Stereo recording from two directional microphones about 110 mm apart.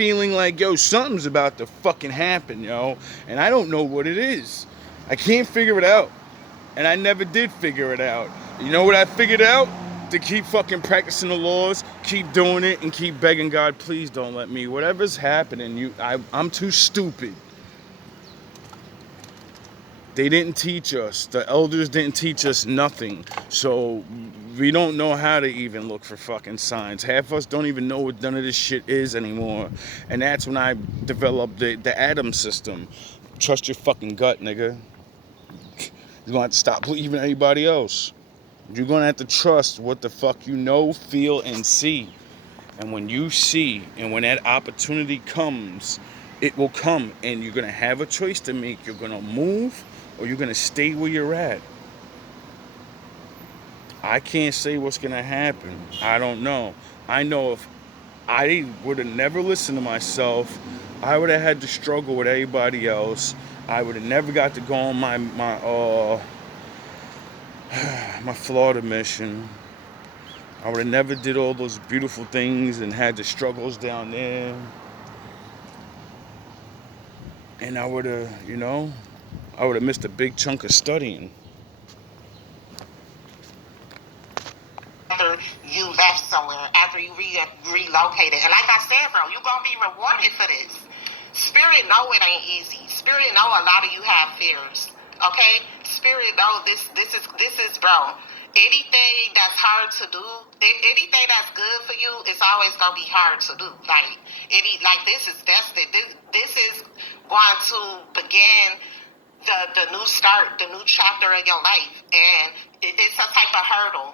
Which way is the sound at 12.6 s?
20° right (ahead or behind).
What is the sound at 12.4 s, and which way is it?
Speech, 35° right (ahead or behind).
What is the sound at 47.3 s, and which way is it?
Speech, 30° right (ahead or behind).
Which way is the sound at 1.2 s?
10° right (ahead or behind).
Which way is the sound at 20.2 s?
20° right (ahead or behind).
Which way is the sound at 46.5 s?
45° right (ahead or behind).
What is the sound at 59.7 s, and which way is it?
Speech, 40° right (ahead or behind).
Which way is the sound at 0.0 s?
20° right (ahead or behind).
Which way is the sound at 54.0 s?
30° right (ahead or behind).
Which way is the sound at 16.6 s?
20° right (ahead or behind).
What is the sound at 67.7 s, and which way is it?
Speech, 35° right (ahead or behind).